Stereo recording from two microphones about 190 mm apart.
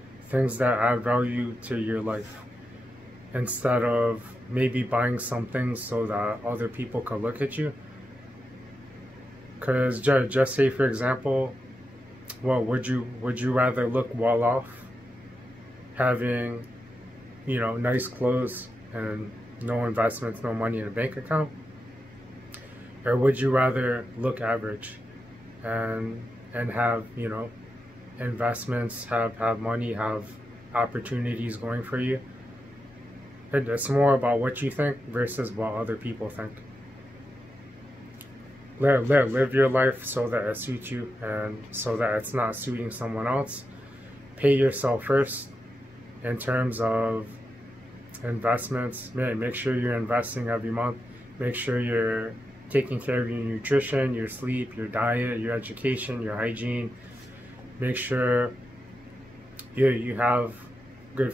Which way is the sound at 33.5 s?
10° right (ahead or behind).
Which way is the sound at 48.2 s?
10° right (ahead or behind).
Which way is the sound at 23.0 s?
10° right (ahead or behind).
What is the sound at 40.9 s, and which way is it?
Speech, 10° right (ahead or behind).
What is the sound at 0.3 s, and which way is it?
Speech, 5° right (ahead or behind).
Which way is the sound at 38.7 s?
10° right (ahead or behind).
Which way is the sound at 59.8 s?
10° right (ahead or behind).